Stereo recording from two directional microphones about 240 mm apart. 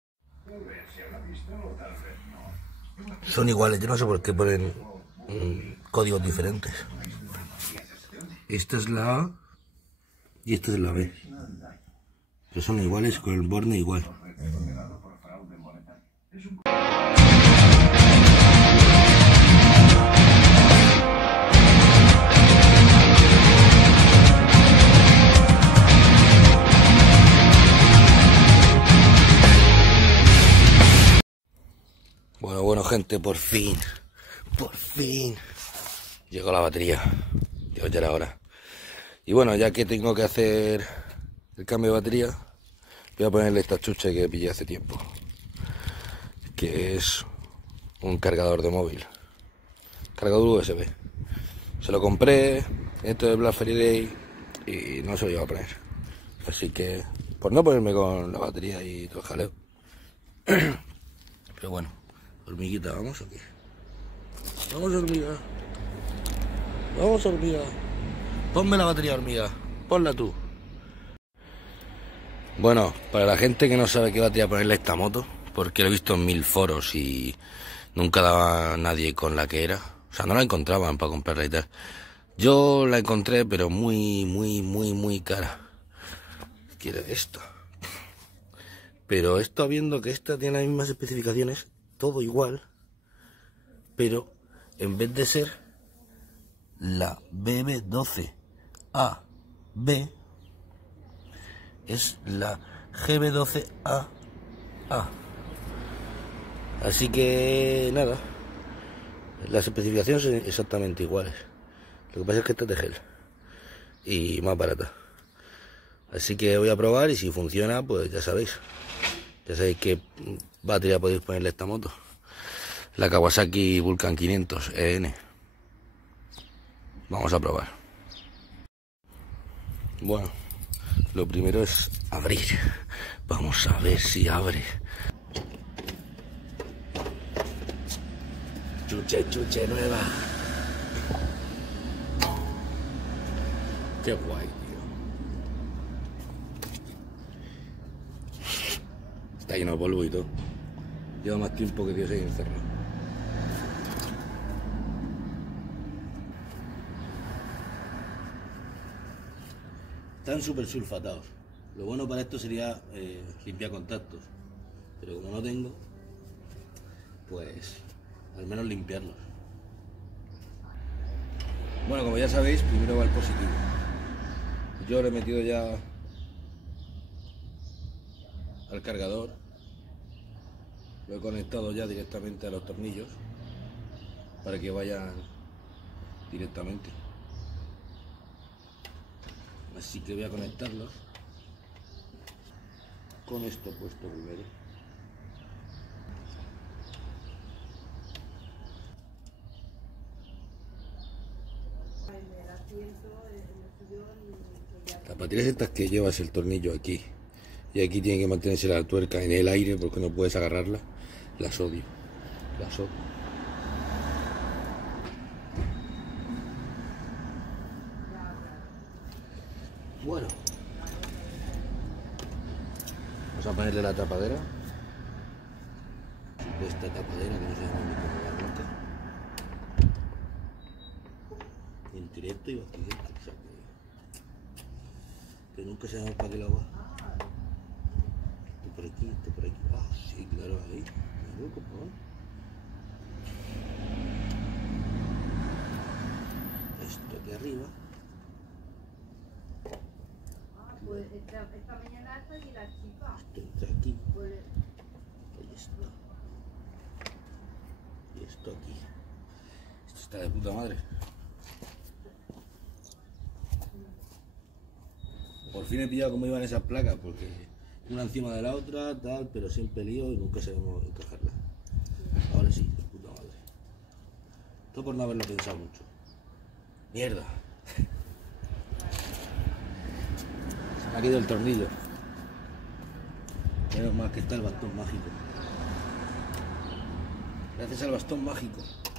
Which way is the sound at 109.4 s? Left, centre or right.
Centre.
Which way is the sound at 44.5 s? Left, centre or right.
Centre.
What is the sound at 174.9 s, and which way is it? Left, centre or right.
A man's voice, centre.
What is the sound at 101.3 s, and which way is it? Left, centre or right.
Speech, centre.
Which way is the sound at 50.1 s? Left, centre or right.
Centre.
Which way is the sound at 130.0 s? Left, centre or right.
Centre.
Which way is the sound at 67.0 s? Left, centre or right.
Centre.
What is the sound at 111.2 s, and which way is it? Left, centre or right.
Speech, centre.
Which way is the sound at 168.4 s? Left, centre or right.
Centre.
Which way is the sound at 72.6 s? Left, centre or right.
Centre.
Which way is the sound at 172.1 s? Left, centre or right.
Centre.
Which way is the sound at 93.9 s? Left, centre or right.
Centre.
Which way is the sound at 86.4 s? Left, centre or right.
Centre.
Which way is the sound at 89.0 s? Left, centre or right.
Centre.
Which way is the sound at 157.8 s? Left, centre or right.
Right.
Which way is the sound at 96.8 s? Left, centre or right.
Centre.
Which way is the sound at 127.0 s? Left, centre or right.
Centre.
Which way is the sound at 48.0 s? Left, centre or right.
Centre.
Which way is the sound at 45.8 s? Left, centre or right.
Centre.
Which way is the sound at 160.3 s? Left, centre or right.
Centre.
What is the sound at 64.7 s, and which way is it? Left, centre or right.
Speech, centre.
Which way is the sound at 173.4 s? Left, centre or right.
Right.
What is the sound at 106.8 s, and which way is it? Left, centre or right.
Speech, centre.